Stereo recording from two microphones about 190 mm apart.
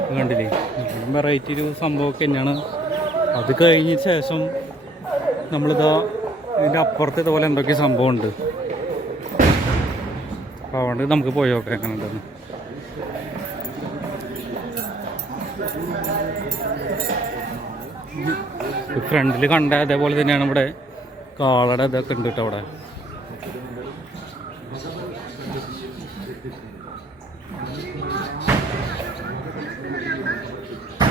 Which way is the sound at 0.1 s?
5° left (ahead or behind).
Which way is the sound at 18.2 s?
50° right (ahead or behind).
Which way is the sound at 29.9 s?
60° right (ahead or behind).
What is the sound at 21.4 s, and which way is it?
Speech, 25° left (ahead or behind).